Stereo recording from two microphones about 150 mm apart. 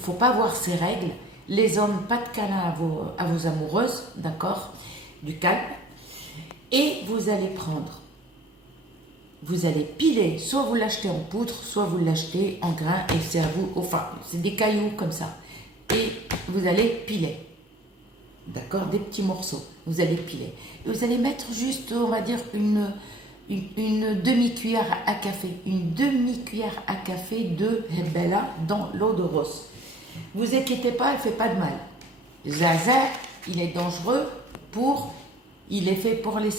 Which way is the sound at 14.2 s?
35° right (ahead or behind).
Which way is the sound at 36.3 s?
30° right (ahead or behind).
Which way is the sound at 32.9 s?
25° right (ahead or behind).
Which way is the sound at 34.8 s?
30° right (ahead or behind).